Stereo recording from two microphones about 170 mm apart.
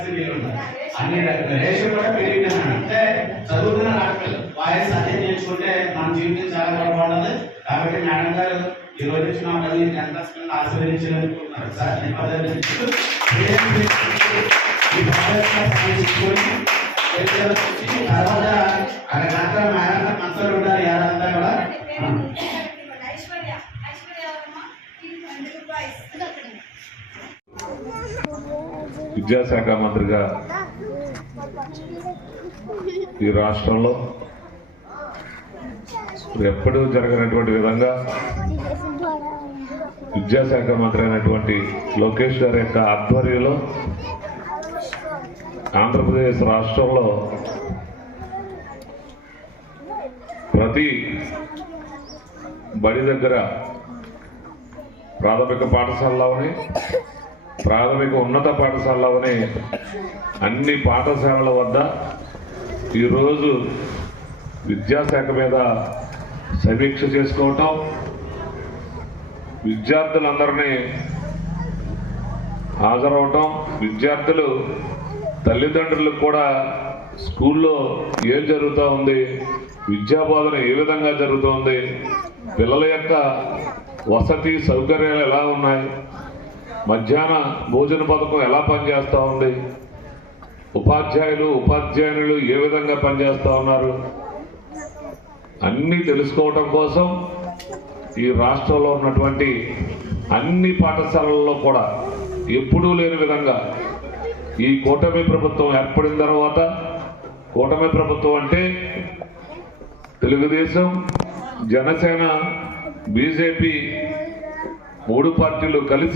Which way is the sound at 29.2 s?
65° left (ahead or behind).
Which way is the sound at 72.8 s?
75° left (ahead or behind).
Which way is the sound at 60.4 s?
70° left (ahead or behind).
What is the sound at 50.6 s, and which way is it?
A man's voice, 65° left (ahead or behind).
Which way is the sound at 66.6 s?
75° left (ahead or behind).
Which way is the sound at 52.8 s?
65° left (ahead or behind).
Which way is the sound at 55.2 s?
75° left (ahead or behind).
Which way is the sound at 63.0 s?
85° left.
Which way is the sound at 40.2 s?
65° left (ahead or behind).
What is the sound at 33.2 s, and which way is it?
A man's voice, 65° left (ahead or behind).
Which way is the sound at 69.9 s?
70° left (ahead or behind).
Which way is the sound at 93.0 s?
65° left (ahead or behind).